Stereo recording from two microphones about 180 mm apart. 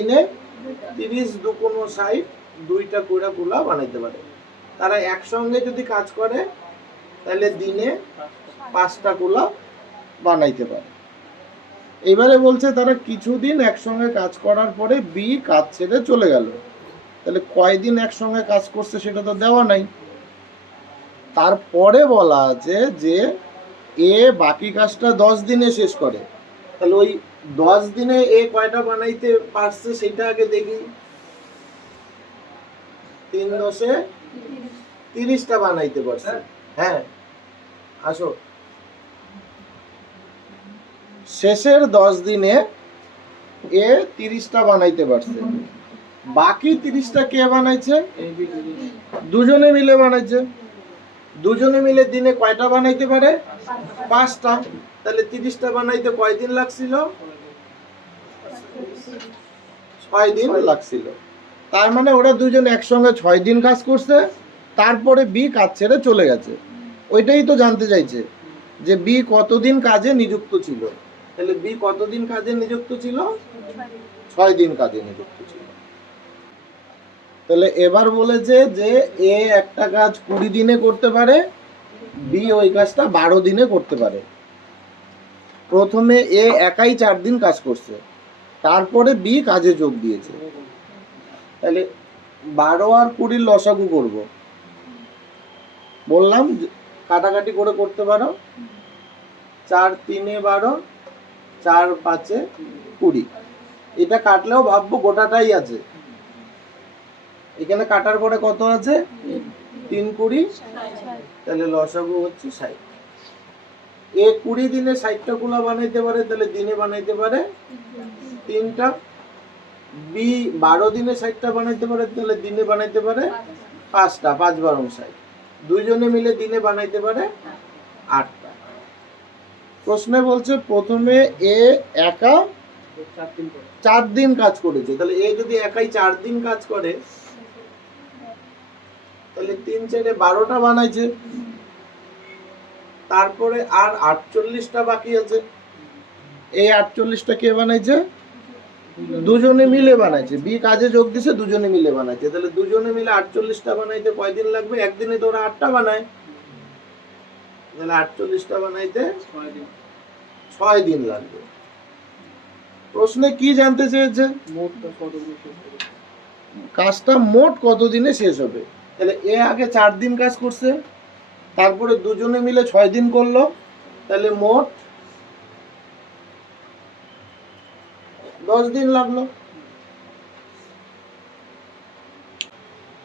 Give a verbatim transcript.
তিরিশ দু কোনো ষাট দুইটা করে গোলা বানাইতে পারে। তারা একসঙ্গে যদি কাজ করে তাহলে দিনে পাঁচটা গোলা বানাইতে পারে। এবারে বলছে তারা কিছুদিন একসঙ্গে কাজ করার পরে বি কাজ ছেড়ে চলে গেল, তাহলে কয়দিন একসঙ্গে কাজ করছে সেটা তো দেওয়া নাই। তারপরে বলা আছে যে এ বাকি কাজটা দশ দিনে শেষ করে, তাহলে ওই দশ দিনে এ কয়টা বানাইতে পারছে সেটা আগে দেখি। তিন দশে তিরিশটা বানাইতে পারছে। হ্যাঁ আসো, শেষের দশ দিনে এ তিরিশটা বানাইতে পারছে, বাকি তিরিশটা কে বানাইছে? দুজনে মিলে বানাইছে। দুজনে মিলে দিনে কয়টা বানাইতে পারে? পাঁচটা। তাহলে তিরিশটা বানাইতে কয়দিন লাগছিল? ছয় দিন লাগছিল। তার মানে ওরা দুজন একসঙ্গে ছয় দিন কাজ করছে, তারপরে বি কাজ ছেড়ে চলে গেছে। ওইটাই তো জানতে চাইছে যে বি কতদিন কাজে নিযুক্ত ছিল। তাহলে বি কতদিন কাজে নিযুক্ত ছিল? ছয় দিন কাজে নিযুক্ত ছিল। তাহলে এবার বলেছে যে এ একটা কাজ কুড়ি দিনে করতে পারে, বি ওই কাজটা বারো দিনে করতে পারে। প্রথমে এ একাই চার দিন কাজ করছে, তারপরে বি কাজে যোগ দিয়েছে। তাহলে বারো আর কুড়ির লসাগু করব, বললাম কাটাকাটি করে করতে পারো। চার তিনে বারো, চার পাঁচে কুড়ি। এটা কাটলেও ভাববো গোটাটাই আছে। এখানে কাটার পরে কত আছে? তিন কুড়ি, তাহলে লসাগু হচ্ছে ষাট। এ কুড়ি দিনে ষাটটা গুলা বানাইতে পারে, তাহলে দিনে বানাইতে পারে তিনটা। বি বারো দিনে ষাটটা বানাইতে পারে, তাহলে দিনে বানাইতে পারে পাঁচটা। পাঁচ বারো ষাট। দুইজনে মিলে দিনে বানাইতে পারে আটটা। প্রশ্নে বলছে প্রথমে এ একা চার দিন কাজ করেছে, তাহলে এ যদি একাই চার দিন কাজ করে তাহলে তিন চারে বারোটা বানাইছে, তারপরে আর আটচল্লিশটা বাকি আছে। এই আটচল্লিশটা কে বানাইছে? দুজনে মিলে বানাইছে। বি কাজে যোগ দিছে, দুজনে মিলে বানাইছে। তাহলে দুজনে মিলে আটচল্লিশটা বানাইতে কয়দিন লাগবে? একদিনে তো ওরা আটটা বানায়, তাহলে আটচল্লিশটা বানাইতে ছয় দিন লাগবে। প্রশ্নে কি জানতে চেয়েছে? কাজটা মোট কত দিনে শেষ হবে। তাহলে এ আগে চার দিন কাজ করছে, তারপরে দুজনে মিলে ছয় দিন করলো, তাহলে মোট দশ দিন লাগলো।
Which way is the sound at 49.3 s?
50° right (ahead or behind).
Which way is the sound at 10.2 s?
40° right (ahead or behind).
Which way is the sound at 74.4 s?
30° right (ahead or behind).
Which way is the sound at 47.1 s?
45° right (ahead or behind).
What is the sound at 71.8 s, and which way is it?
Speech, 25° right (ahead or behind).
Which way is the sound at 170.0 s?
45° right (ahead or behind).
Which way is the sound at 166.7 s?
55° right (ahead or behind).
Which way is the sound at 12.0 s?
35° right (ahead or behind).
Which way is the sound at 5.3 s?
30° right (ahead or behind).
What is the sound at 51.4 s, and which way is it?
A man's voice, 30° right (ahead or behind).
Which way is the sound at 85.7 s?
25° right (ahead or behind).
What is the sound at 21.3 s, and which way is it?
Speech, 30° right (ahead or behind).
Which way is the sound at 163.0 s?
35° right (ahead or behind).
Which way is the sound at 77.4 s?
35° right (ahead or behind).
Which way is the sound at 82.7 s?
45° right (ahead or behind).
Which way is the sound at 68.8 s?
55° right (ahead or behind).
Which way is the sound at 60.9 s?
35° right (ahead or behind).